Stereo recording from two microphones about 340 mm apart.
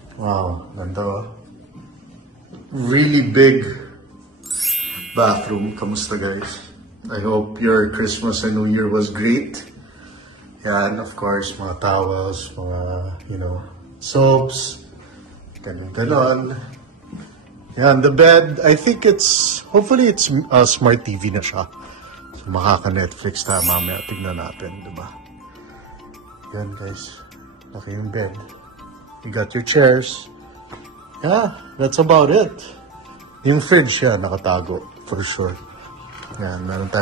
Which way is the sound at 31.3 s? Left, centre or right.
Right.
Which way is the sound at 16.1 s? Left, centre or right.
Centre.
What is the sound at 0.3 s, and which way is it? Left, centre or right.
A man's voice, centre.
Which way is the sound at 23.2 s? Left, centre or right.
Centre.